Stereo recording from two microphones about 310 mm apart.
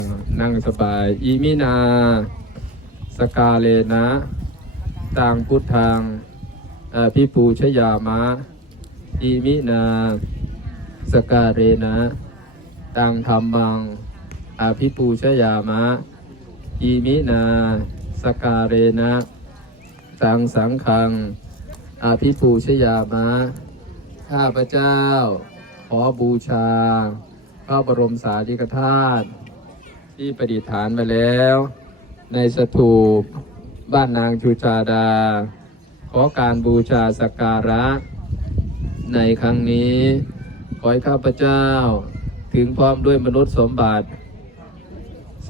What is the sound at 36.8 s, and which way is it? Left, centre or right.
Speech, centre.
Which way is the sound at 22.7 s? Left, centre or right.
Centre.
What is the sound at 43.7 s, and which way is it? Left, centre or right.
Speech, centre.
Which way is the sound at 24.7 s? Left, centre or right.
Centre.